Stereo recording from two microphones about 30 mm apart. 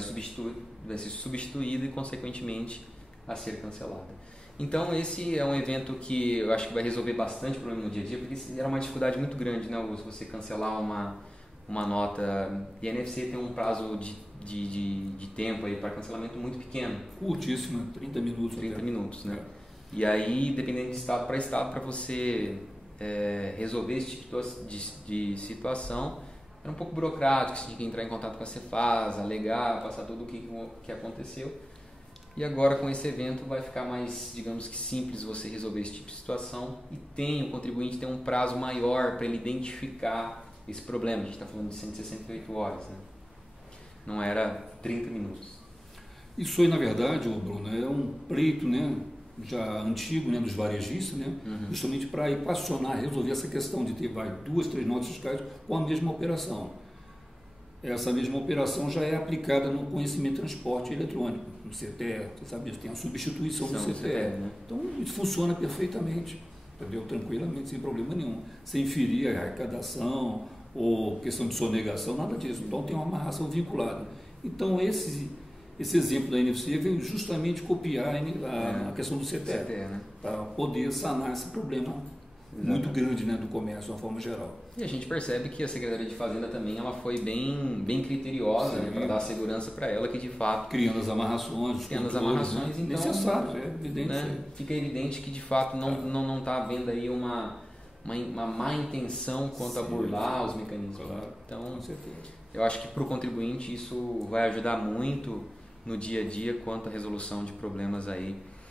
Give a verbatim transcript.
substitu- vai ser substituída e, consequentemente, a ser cancelada. Então, esse é um evento que eu acho que vai resolver bastante o problema no dia a dia, porque era uma dificuldade muito grande, né, Augusto? Você cancelar uma, uma nota, e a N F C tem um prazo de, de, de, de tempo aí para cancelamento muito pequeno. Curtíssimo, trinta minutos. trinta até. minutos, né? É. E aí, dependendo de estado para estado, para você é, resolver esse tipo de, de situação, era um pouco burocrático, você tinha que entrar em contato com a Cefaz, alegar, passar tudo o que, que aconteceu. E agora, com esse evento, vai ficar mais, digamos que simples você resolver esse tipo de situação, e tem, o contribuinte tem um prazo maior para ele identificar esse problema. A gente está falando de cento e sessenta e oito horas, né? Não era trinta minutos. Isso aí, na verdade, Bruno, é um pleito, né, já antigo, né, dos varejistas, né, uhum. justamente para equacionar, resolver essa questão de ter vai, duas, três notas fiscais com a mesma operação. Essa mesma operação já é aplicada no conhecimento de transporte eletrônico, no C T E, você sabe disso, tem a substituição do C T E. Né? Então, isso funciona perfeitamente, entendeu? Tranquilamente, sem problema nenhum, sem ferir a arrecadação ou questão de sonegação, nada disso. Então, tem uma amarração vinculada. Então, esse, esse exemplo da N F C veio justamente copiar a, a, a questão do C T E, C T E né? para poder sanar esse problema. Exatamente. Muito grande, né, do comércio, de uma forma geral. E a gente percebe que a Secretaria de Fazenda também ela foi bem, bem criteriosa, né, para dar segurança para ela, que de fato... Criando as amarrações, os Criando as amarrações, né? Então... Necessário, é evidente. Né, fica evidente que de fato não está não, não tá havendo aí uma, uma, uma má intenção quanto sim, a burlar os mecanismos. Claro, então, com certeza. Eu acho que para o contribuinte isso vai ajudar muito no dia a dia quanto à resolução de problemas aí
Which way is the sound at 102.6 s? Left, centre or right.
Left.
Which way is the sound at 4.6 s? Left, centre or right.
Left.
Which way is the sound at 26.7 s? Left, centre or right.
Centre.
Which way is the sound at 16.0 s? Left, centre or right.
Left.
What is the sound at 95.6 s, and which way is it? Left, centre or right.
A man's voice, left.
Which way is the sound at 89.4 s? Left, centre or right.
Left.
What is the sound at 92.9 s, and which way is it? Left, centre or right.
A man's voice, centre.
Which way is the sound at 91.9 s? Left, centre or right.
Left.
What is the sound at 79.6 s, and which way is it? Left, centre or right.
A man's voice, left.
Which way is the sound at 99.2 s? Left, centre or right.
Left.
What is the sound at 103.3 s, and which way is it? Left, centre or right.
A man's voice, left.